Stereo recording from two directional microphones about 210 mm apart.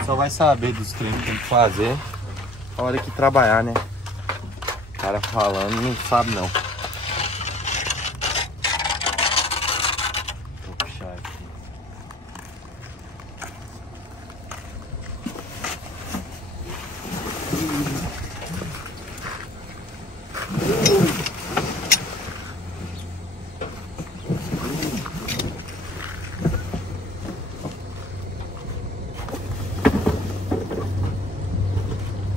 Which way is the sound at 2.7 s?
Centre (ahead or behind).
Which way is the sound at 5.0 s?
5° right (ahead or behind).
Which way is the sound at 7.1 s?
30° left (ahead or behind).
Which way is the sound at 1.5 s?
30° right (ahead or behind).